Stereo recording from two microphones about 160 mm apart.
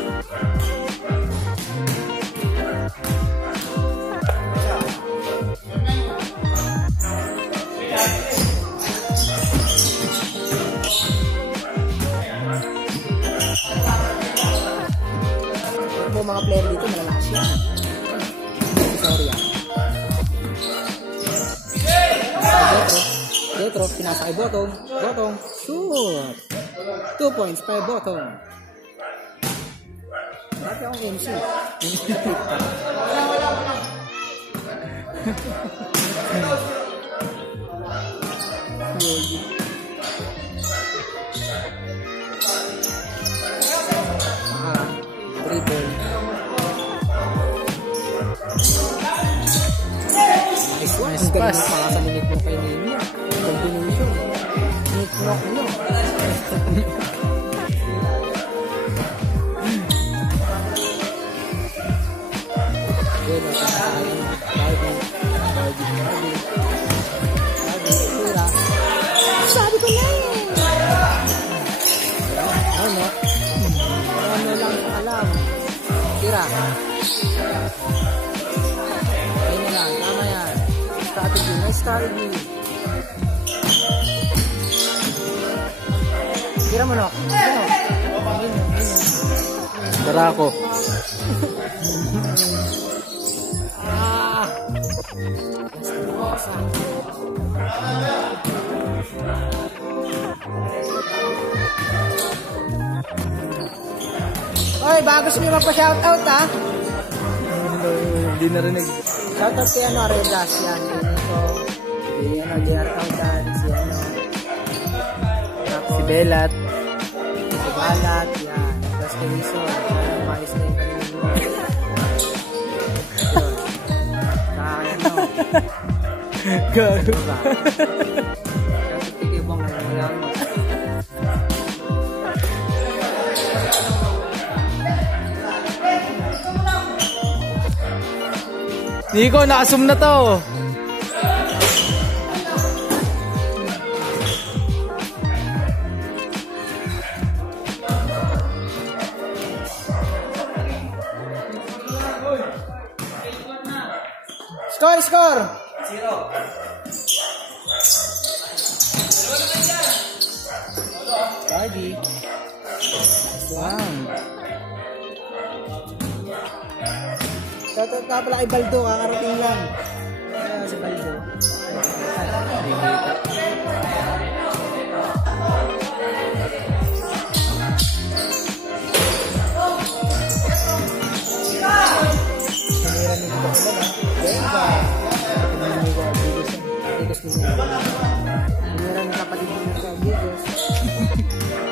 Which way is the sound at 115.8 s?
10° left (ahead or behind).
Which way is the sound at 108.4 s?
20° left (ahead or behind).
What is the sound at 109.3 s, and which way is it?
Speech, 30° right (ahead or behind).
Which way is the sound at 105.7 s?
30° right (ahead or behind).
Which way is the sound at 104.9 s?
30° right (ahead or behind).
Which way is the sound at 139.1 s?
5° left (ahead or behind).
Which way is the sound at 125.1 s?
15° left (ahead or behind).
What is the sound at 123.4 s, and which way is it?
Music, 20° left (ahead or behind).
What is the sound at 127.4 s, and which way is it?
Speech, 15° left (ahead or behind).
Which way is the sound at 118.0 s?
15° right (ahead or behind).